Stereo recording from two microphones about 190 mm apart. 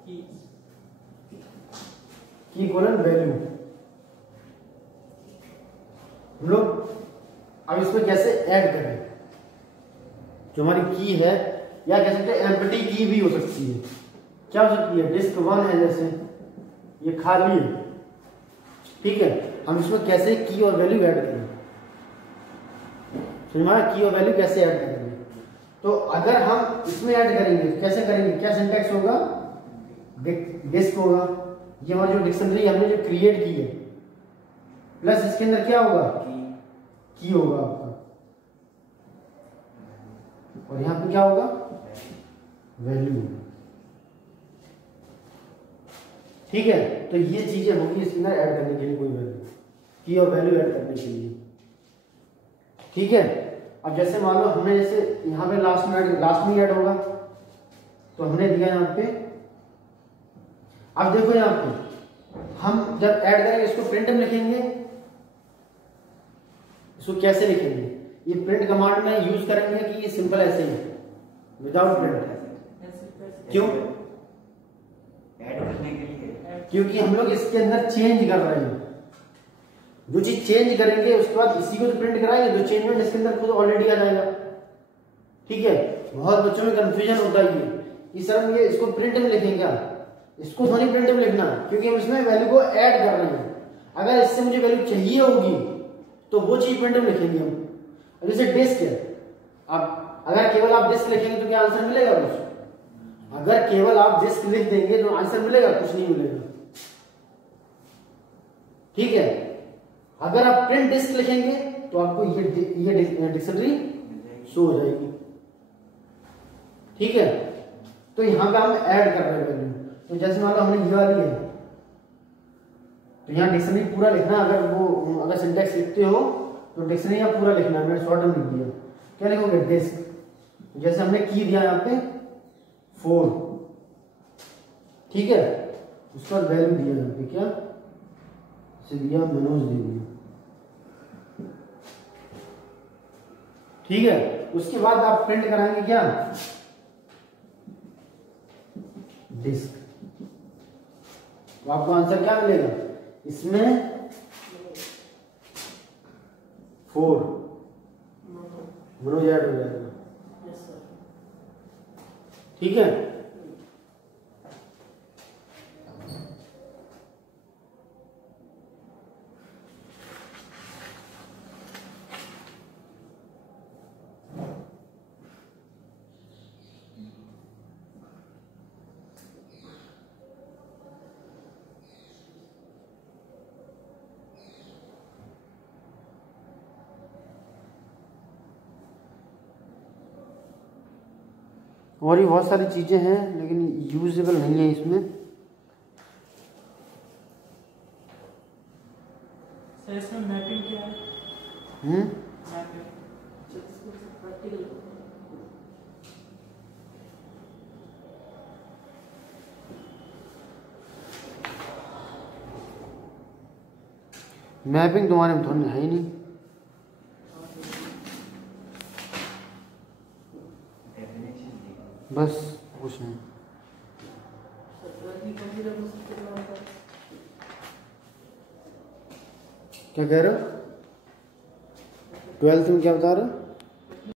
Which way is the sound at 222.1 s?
Centre (ahead or behind).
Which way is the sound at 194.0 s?
Centre (ahead or behind).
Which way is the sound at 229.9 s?
35° left (ahead or behind).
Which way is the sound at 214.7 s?
Centre (ahead or behind).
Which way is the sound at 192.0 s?
15° left (ahead or behind).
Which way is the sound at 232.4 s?
35° left (ahead or behind).